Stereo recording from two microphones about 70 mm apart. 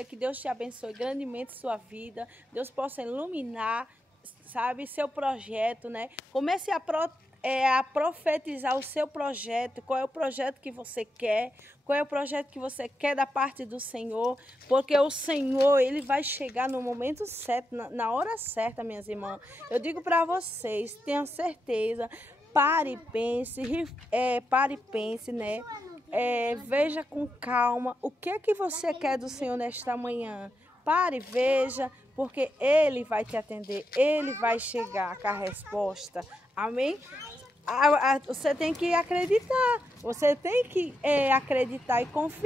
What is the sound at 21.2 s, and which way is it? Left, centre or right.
A woman's voice, right.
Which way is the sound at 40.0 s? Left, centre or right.
Right.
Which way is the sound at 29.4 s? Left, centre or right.
Right.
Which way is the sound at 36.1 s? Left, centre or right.
Centre.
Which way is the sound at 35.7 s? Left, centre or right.
Right.